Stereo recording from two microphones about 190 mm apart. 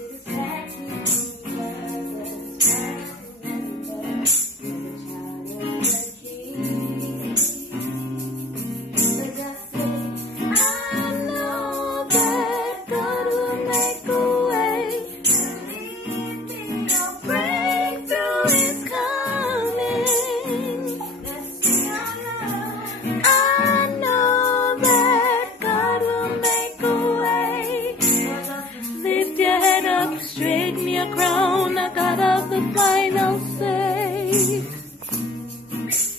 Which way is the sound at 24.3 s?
15° left (ahead or behind).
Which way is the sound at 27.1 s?
10° left (ahead or behind).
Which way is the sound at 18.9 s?
5° right (ahead or behind).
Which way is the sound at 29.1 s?
10° left (ahead or behind).